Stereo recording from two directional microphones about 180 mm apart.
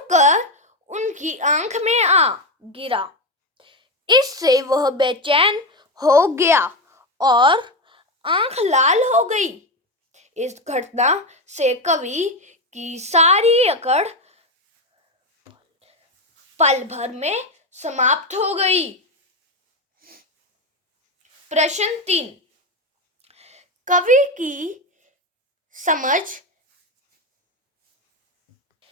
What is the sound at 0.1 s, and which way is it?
A woman's voice, 40° right (ahead or behind).